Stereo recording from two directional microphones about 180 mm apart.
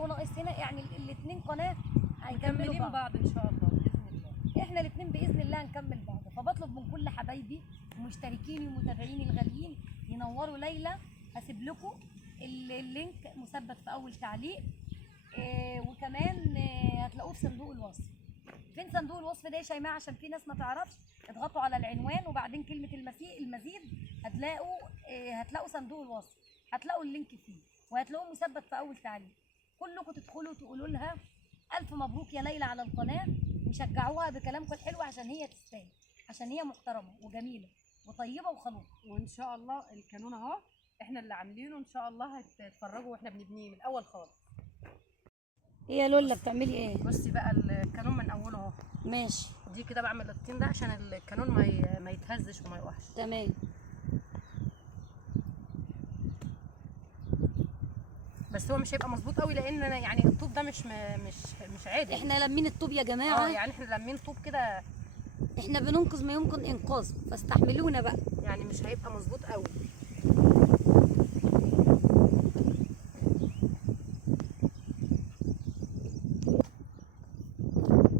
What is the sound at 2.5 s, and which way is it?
Speech, 10° left (ahead or behind).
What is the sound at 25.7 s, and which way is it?
A woman's voice, 15° left (ahead or behind).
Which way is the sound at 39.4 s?
5° left (ahead or behind).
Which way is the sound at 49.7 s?
10° right (ahead or behind).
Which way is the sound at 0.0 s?
15° left (ahead or behind).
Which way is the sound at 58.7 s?
10° right (ahead or behind).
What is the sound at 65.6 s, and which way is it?
Speech, 20° right (ahead or behind).